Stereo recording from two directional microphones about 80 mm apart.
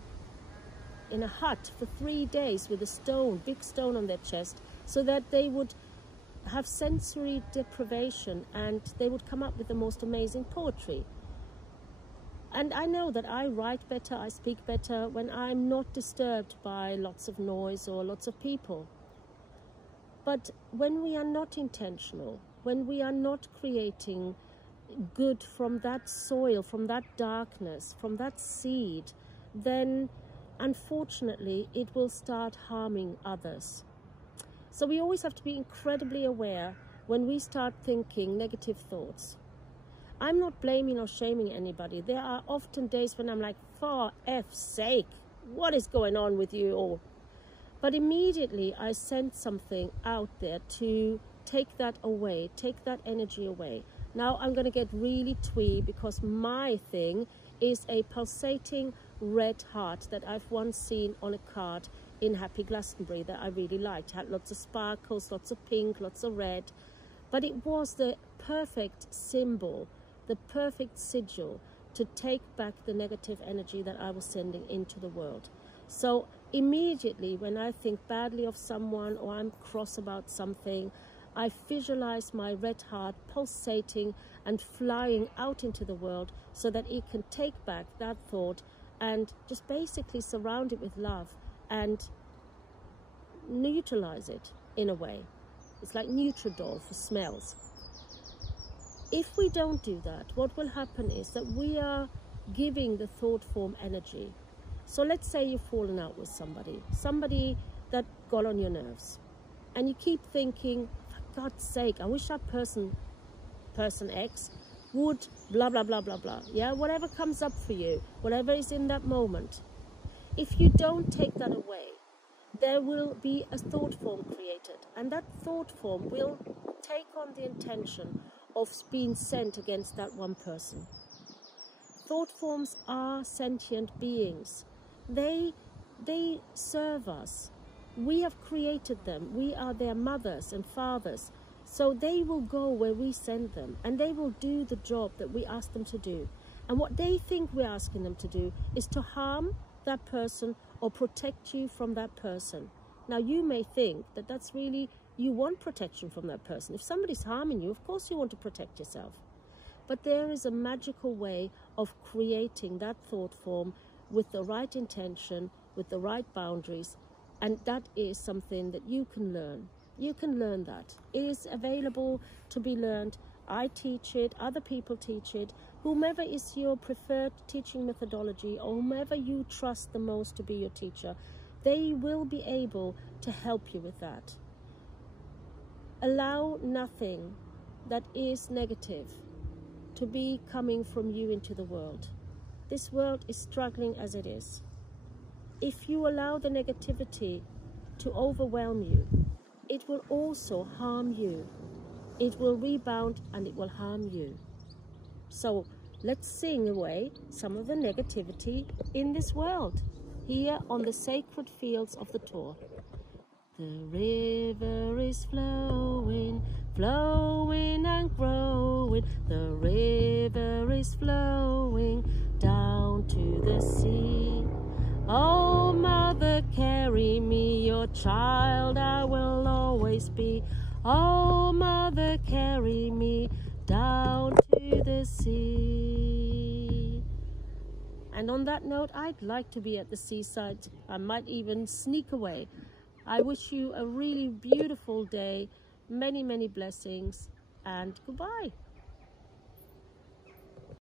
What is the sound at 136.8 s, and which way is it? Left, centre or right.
Speech, left.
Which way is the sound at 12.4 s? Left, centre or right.
Left.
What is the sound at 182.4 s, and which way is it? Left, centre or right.
Speech, left.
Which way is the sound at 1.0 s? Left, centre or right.
Left.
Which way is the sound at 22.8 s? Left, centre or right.
Left.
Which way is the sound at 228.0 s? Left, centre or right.
Left.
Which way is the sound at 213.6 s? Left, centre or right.
Left.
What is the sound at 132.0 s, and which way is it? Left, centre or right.
Speech, left.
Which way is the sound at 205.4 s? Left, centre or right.
Left.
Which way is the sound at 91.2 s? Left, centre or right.
Left.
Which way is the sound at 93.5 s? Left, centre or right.
Left.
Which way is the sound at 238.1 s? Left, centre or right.
Left.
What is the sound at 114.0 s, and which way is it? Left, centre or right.
Speech, left.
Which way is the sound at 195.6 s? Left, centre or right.
Left.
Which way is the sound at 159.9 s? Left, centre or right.
Left.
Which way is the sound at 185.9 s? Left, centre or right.
Left.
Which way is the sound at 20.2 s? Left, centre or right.
Left.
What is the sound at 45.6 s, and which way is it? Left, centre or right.
A woman's voice, left.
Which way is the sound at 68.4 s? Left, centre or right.
Left.